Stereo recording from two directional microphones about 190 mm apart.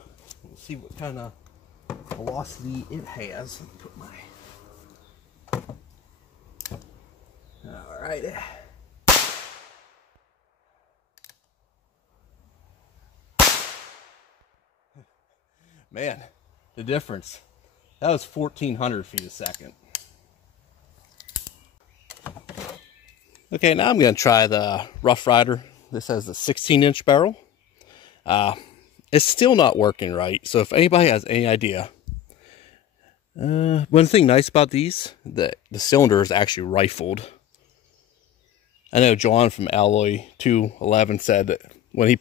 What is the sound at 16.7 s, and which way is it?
Speech, 35° left (ahead or behind).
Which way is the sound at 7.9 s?
30° left (ahead or behind).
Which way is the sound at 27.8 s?
25° left (ahead or behind).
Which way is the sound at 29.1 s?
30° left (ahead or behind).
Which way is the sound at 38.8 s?
35° left (ahead or behind).